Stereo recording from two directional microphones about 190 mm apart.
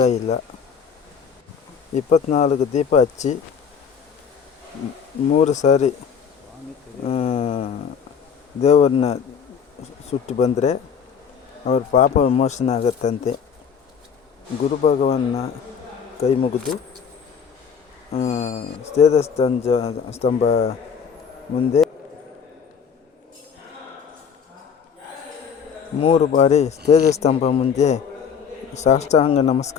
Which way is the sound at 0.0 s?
35° left (ahead or behind).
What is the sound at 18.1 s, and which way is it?
Speech, 35° left (ahead or behind).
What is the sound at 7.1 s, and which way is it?
Speech, 35° left (ahead or behind).